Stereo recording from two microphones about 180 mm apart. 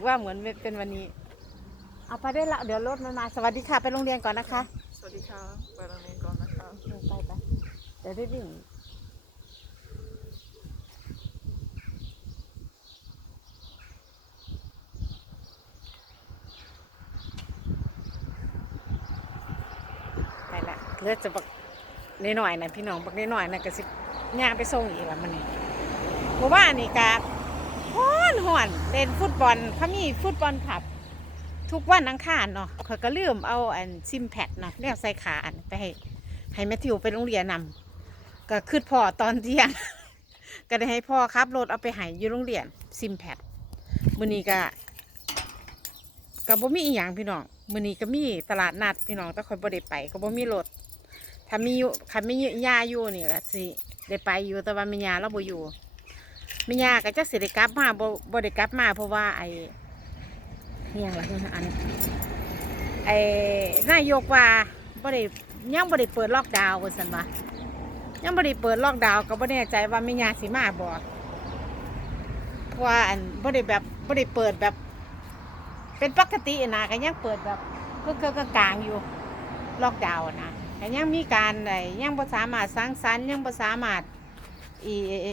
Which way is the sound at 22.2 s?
5° left (ahead or behind).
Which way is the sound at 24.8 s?
45° left (ahead or behind).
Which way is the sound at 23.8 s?
45° left (ahead or behind).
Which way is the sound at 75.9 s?
5° left (ahead or behind).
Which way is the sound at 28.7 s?
20° right (ahead or behind).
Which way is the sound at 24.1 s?
30° left (ahead or behind).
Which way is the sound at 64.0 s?
10° right (ahead or behind).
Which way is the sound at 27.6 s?
45° right (ahead or behind).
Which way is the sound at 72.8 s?
Centre (ahead or behind).